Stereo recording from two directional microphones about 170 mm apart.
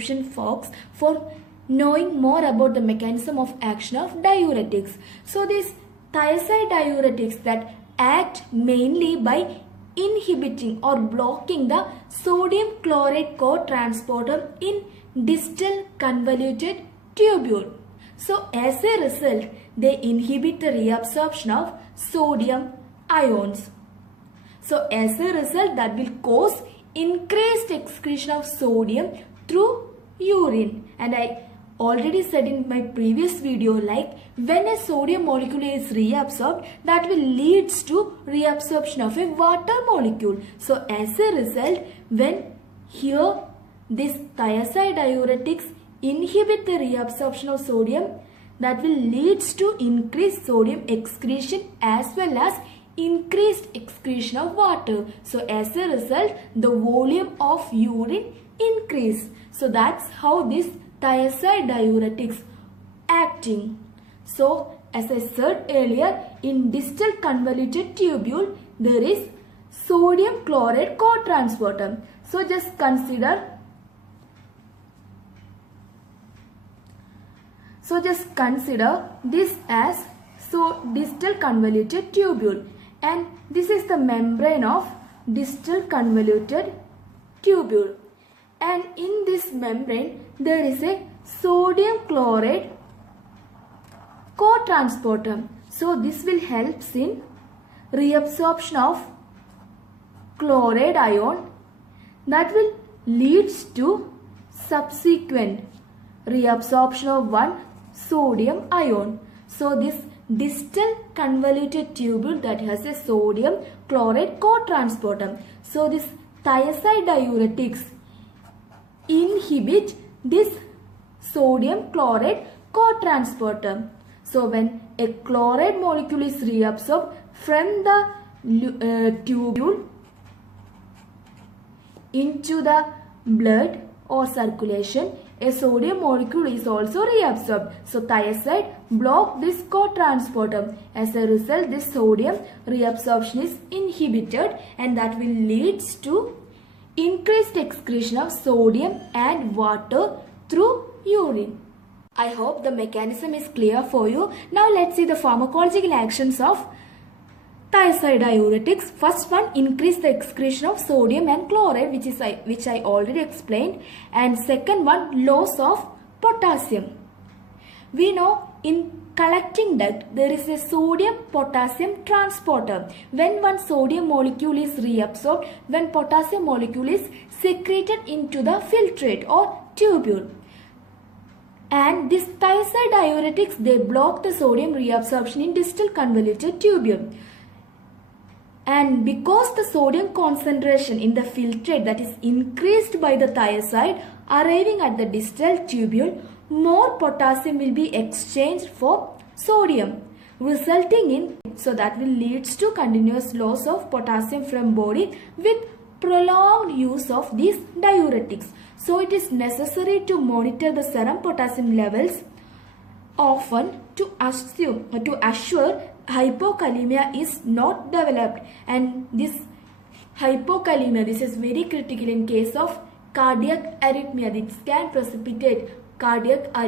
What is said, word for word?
description Fox for knowing more about the mechanism of action of diuretics. So these thiazide diuretics that act mainly by inhibiting or blocking the sodium chloride co-transporter in distal convoluted tubule. So as a result, they inhibit the reabsorption of sodium ions. So as a result, that will cause increased excretion of sodium through urine. And I already said in my previous video, like when a sodium molecule is reabsorbed, that will leads to reabsorption of a water molecule. So as a result, when here this thiazide diuretics inhibit the reabsorption of sodium, that will leads to increased sodium excretion as well as increased excretion of water. So as a result, the volume of urine increase. So that's how this thiazide diuretics acting. So as I said earlier, in distal convoluted tubule there is sodium chloride co-transporter. So just consider So just consider this as so distal convoluted tubule, and this is the membrane of distal convoluted tubule, and in this membrane there is a sodium chloride co-transporter. So this will helps in reabsorption of chloride ion that will leads to subsequent reabsorption of one sodium ion. So this distal convoluted tubule that has a sodium chloride co-transporter. So this thiazide diuretics inhibit this sodium chloride co-transporter. So when a chloride molecule is reabsorbed from the uh, tubule into the blood or circulation, a sodium molecule is also reabsorbed. So thiazide block this co-transporter. As a result, this sodium reabsorption is inhibited, and that will leads to increased excretion of sodium and water through urine. I hope the mechanism is clear for you. Now let's see the pharmacological actions of thiazide diuretics. First one, increase the excretion of sodium and chloride, which is I, which I already explained. And second one, loss of potassium. We know in collecting duct there is a sodium potassium transporter. When one sodium molecule is reabsorbed, when potassium molecule is secreted into the filtrate or tubule. And this thiazide diuretics, they block the sodium reabsorption in distal convoluted tubule. And because the sodium concentration in the filtrate that is increased by the thiazide arriving at the distal tubule, more potassium will be exchanged for sodium, resulting in, so that will leads to continuous loss of potassium from body with prolonged use of these diuretics. So it is necessary to monitor the serum potassium levels often to assume to assure hypokalemia is not developed. And this hypokalemia, this is very critical in case of cardiac arrhythmia. This can precipitate cardiac arrhythmia.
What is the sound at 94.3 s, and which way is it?
A woman's voice, 20° right (ahead or behind).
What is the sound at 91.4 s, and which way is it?
A woman's voice, 20° right (ahead or behind).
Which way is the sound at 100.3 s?
20° right (ahead or behind).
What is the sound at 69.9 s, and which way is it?
A woman's voice, 25° right (ahead or behind).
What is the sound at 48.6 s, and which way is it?
A woman's voice, 40° right (ahead or behind).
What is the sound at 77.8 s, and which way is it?
A woman's voice, 20° right (ahead or behind).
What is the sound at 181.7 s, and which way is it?
A woman's voice, 45° right (ahead or behind).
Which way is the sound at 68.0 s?
30° right (ahead or behind).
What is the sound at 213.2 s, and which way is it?
A woman's voice, 40° right (ahead or behind).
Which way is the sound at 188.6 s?
45° right (ahead or behind).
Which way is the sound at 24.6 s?
40° right (ahead or behind).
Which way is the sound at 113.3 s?
25° right (ahead or behind).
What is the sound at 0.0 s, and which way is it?
A woman's voice, 45° right (ahead or behind).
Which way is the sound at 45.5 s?
40° right (ahead or behind).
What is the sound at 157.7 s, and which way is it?
A woman's voice, 45° right (ahead or behind).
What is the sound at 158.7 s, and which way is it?
A woman's voice, 45° right (ahead or behind).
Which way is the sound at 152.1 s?
40° right (ahead or behind).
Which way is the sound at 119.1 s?
25° right (ahead or behind).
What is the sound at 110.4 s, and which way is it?
A woman's voice, 35° right (ahead or behind).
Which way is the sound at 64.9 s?
30° right (ahead or behind).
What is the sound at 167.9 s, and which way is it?
A woman's voice, 45° right (ahead or behind).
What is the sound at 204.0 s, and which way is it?
A woman's voice, 45° right (ahead or behind).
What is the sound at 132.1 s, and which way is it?
A woman's voice, 20° right (ahead or behind).